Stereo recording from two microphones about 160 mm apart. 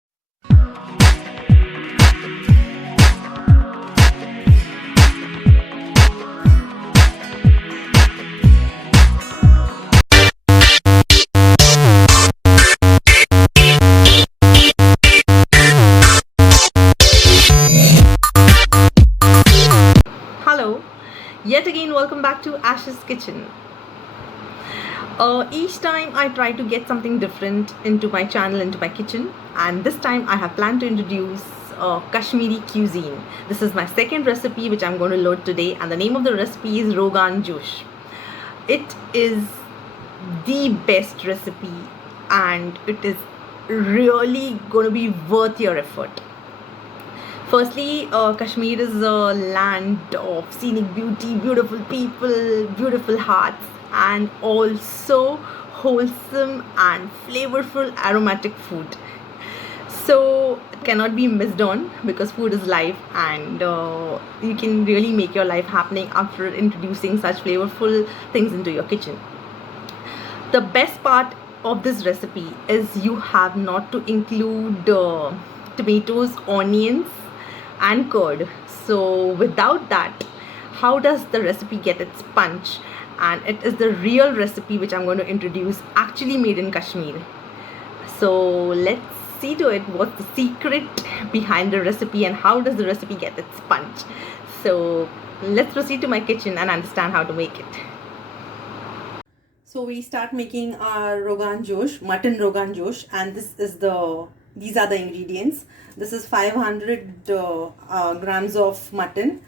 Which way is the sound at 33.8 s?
15° right (ahead or behind).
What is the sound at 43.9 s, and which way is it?
A woman's voice, 15° right (ahead or behind).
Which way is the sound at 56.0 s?
15° right (ahead or behind).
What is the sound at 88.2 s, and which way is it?
Speech, 5° right (ahead or behind).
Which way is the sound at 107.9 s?
45° right (ahead or behind).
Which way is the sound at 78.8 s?
15° right (ahead or behind).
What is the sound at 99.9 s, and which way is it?
A woman's voice, 45° right (ahead or behind).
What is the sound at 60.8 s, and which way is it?
A woman's voice, 15° right (ahead or behind).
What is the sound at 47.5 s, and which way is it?
A woman's voice, 15° right (ahead or behind).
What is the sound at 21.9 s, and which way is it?
A woman's voice, 15° right (ahead or behind).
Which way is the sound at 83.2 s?
15° right (ahead or behind).